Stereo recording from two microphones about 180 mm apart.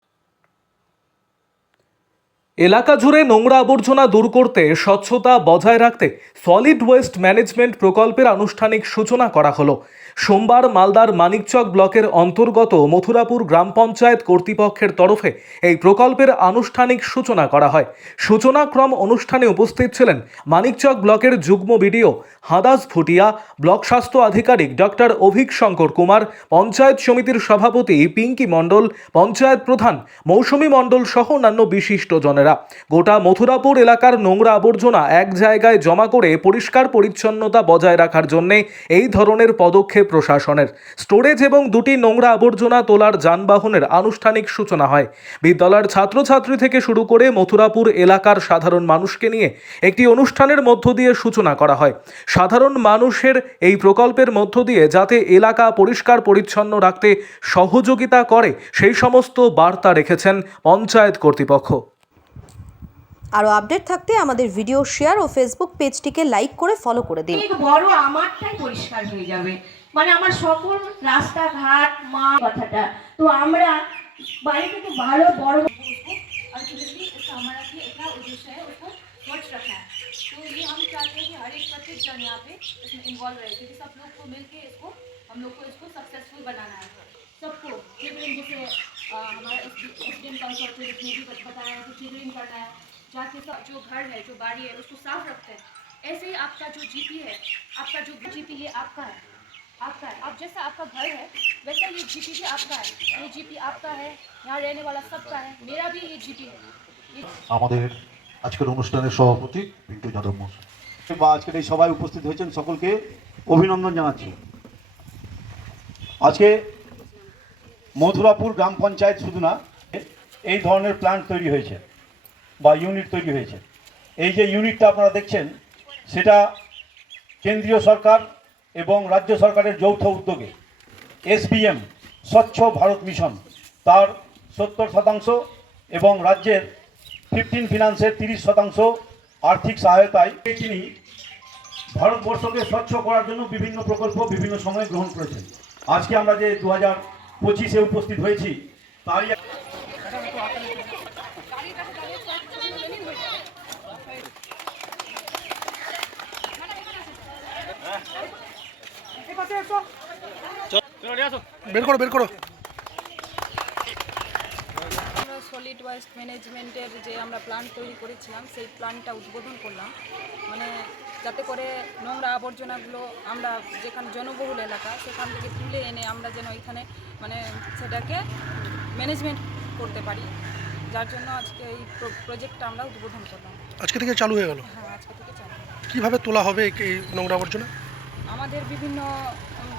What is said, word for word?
এলাকা জুড়ে নোংরা আবর্জনা দূর করতে স্বচ্ছতা বজায় রাখতে সলিড ওয়েস্ট ম্যানেজমেন্ট প্রকল্পের আনুষ্ঠানিক সূচনা করা হলো। সোমবার মালদার মানিকচক ব্লকের অন্তর্গত মথুরাপুর গ্রাম পঞ্চায়েত কর্তৃপক্ষের তরফে এই প্রকল্পের আনুষ্ঠানিক সূচনা করা হয়। সূচনাক্রম অনুষ্ঠানে উপস্থিত ছিলেন মানিকচক ব্লকের যুগ্ম বিডিও হাদাস ভুটিয়া, ব্লক স্বাস্থ্য আধিকারিক ডক্টর অভিক শঙ্কর কুমার, পঞ্চায়েত সমিতির সভাপতি পিঙ্কি মণ্ডল, পঞ্চায়েত প্রধান মৌসুমী মণ্ডল সহ অন্যান্য বিশিষ্ট জনেরা। গোটা মথুরাপুর এলাকার নোংরা আবর্জনা এক জায়গায় জমা করে পরিষ্কার পরিচ্ছন্নতা বজায় রাখার জন্য এই ধরনের পদক্ষেপ প্রশাসনের। স্টোরেজ এবং দুটি নোংরা আবর্জনা তোলার যানবাহনের আনুষ্ঠানিক সূচনা হয়। বিদ্যালয়ের ছাত্রছাত্রী থেকে শুরু করে মথুরাপুর এলাকার সাধারণ মানুষকে নিয়ে একটি অনুষ্ঠানের মধ্য দিয়ে সূচনা করা হয়। সাধারণ মানুষের এই প্রকল্পের মধ্য দিয়ে যাতে এলাকা পরিষ্কার পরিচ্ছন্ন রাখতে সহযোগিতা করে সেই সমস্ত বার্তা রেখেছেন পঞ্চায়েত কর্তৃপক্ষ। আরো আপডেট থাকতে আমাদের ভিডিও শেয়ার ও ফেসবুক পেজটিকে লাইক করে ফলো করে দিন। এক বড় আমারটাই পরিষ্কার হয়ে যাবে, মানে আমার সকল রাস্তাঘাট মা কথাটা তো আমরা বাড়ি থেকে ভালো বড় अल्टीमेटली इसका हमारा भी इतना उद्देश्य है उसको स्वच्छ रखना है। तो ये हम चाहते हैं कि हर एक प्रत्येक जन यहाँ पे इसमें इन्वॉल्व रहे, क्योंकि सब लोग को मिलके इसको हम लोग को इसको सक्सेसफुल बनाना है। सबको चिल्ड्रेन जैसे हमारा एस डी एम कंसल्टेंट ने भी बताया है कि चिल्ड्रेन करना है, जाके जो घर है जो बाड़ी है उसको साफ रखते हैं। ऐसे ही आपका जो जीपी है, आपका जो जीपी ये आपका है, आपका है। अब जैसा आपका घर है वैसा ये जीपी भी आपका है, ये जीपी आपका है, यहाँ रहने वाला सबका है, मेरा भी ये जीपी है। আমাদের আজকের অনুষ্ঠানের সভাপতি পিন্টু যাদব মহাশয় বা আজকের এই সভায় উপস্থিত হয়েছেন সকলকে অভিনন্দন জানাচ্ছি। আজকে মথুরাপুর গ্রাম পঞ্চায়েত শুধু না, এই ধরনের প্ল্যান্ট তৈরি হয়েছে বা ইউনিট তৈরি হয়েছে। এই যে ইউনিটটা আপনারা দেখছেন সেটা কেন্দ্রীয় সরকার এবং রাজ্য সরকারের যৌথ উদ্যোগে এস বি এম স্বচ্ছ ভারত মিশন তার সত্তর শতাংশ এবং রাজ্যের ফিফটিন ফিনান্সের তিরিশ শতাংশ আর্থিক সহায়তায় তিনি ভারতবর্ষকে স্বচ্ছ করার জন্য বিভিন্ন প্রকল্প বিভিন্ন সময়ে গ্রহণ করেছেন। আজকে আমরা যে দু হাজার পঁচিশে উপস্থিত হয়েছি তারই বের করো বের করো সলিড ওয়েস্ট ম্যানেজমেন্টের যে আমরা প্ল্যান তৈরি করেছিলাম সেই প্ল্যানটা উদ্বোধন করলাম, মানে যাতে করে নোংরা আবর্জনাগুলো আমরা যেখানে জনবহুল এলাকা সেখান থেকে তুলে এনে আমরা যেন এখানে মানে সেটাকে ম্যানেজমেন্ট করতে পারি, যার জন্য আজকে এই প্রজেক্টটা আমরা উদ্বোধন করলাম। আজকে থেকে চালু হয়ে গেল? হ্যাঁ, আজকে থেকে চালু। কীভাবে তোলা হবে এই নোংরা আবর্জনা? আমাদের বিভিন্ন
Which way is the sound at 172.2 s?
30° left (ahead or behind).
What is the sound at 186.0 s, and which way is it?
Speech, centre (ahead or behind).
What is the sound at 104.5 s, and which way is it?
A woman's voice, 25° left (ahead or behind).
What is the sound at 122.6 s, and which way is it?
A man's voice, 5° right (ahead or behind).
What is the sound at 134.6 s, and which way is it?
A man's voice, 5° right (ahead or behind).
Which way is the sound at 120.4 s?
5° right (ahead or behind).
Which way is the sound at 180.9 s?
30° left (ahead or behind).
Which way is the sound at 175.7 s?
30° left (ahead or behind).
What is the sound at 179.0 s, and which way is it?
Speech, 30° left (ahead or behind).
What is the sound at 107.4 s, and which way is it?
Speech, 35° right (ahead or behind).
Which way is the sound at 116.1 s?
20° right (ahead or behind).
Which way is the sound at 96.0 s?
75° left (ahead or behind).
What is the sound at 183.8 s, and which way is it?
Speech, centre (ahead or behind).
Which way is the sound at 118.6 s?
20° right (ahead or behind).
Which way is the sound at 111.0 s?
25° right (ahead or behind).